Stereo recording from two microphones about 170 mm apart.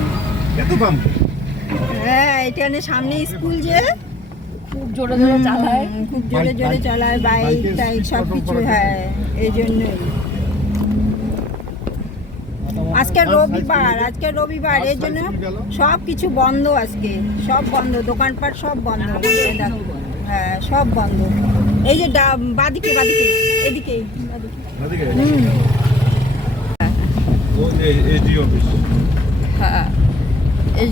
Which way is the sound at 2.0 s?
45° left (ahead or behind).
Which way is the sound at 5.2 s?
45° left (ahead or behind).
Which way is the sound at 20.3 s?
45° left (ahead or behind).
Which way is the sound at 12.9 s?
45° left (ahead or behind).